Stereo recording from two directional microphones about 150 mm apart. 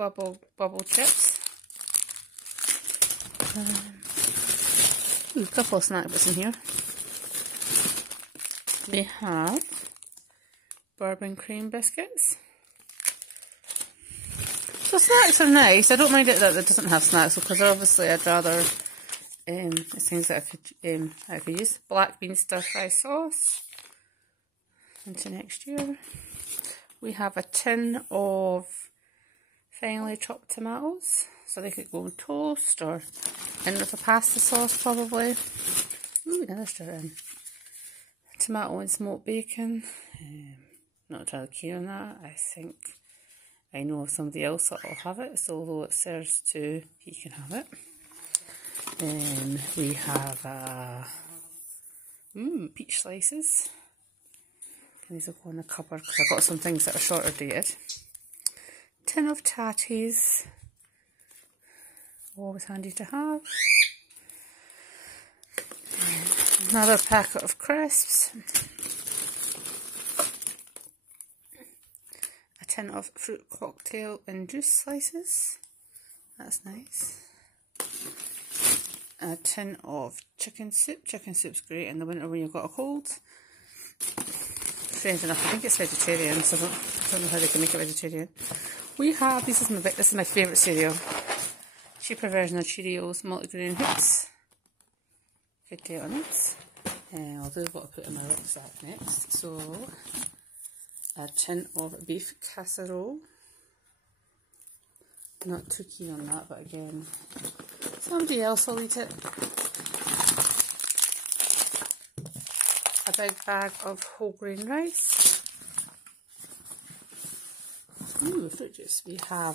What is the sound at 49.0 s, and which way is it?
Speech, 15° right (ahead or behind).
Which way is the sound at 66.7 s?
25° right (ahead or behind).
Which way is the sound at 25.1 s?
15° right (ahead or behind).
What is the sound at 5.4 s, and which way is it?
Speech, 30° right (ahead or behind).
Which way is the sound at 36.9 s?
15° right (ahead or behind).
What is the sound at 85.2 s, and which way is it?
Speech, 20° right (ahead or behind).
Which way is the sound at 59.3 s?
20° right (ahead or behind).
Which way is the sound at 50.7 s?
15° right (ahead or behind).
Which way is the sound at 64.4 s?
20° right (ahead or behind).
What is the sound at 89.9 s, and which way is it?
Speech, 15° right (ahead or behind).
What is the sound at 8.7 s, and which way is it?
Speech, 20° right (ahead or behind).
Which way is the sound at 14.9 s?
25° right (ahead or behind).